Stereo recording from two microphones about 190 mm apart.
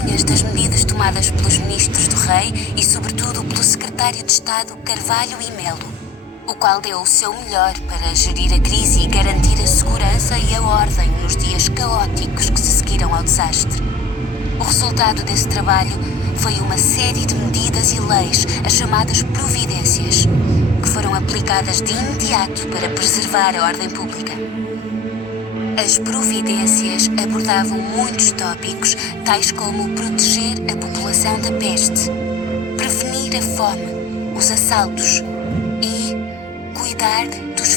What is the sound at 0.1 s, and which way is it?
A woman's voice, 60° left (ahead or behind).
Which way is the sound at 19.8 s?
60° left (ahead or behind).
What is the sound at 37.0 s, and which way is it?
Music, 60° left (ahead or behind).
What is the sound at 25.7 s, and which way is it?
A woman's voice, 60° left (ahead or behind).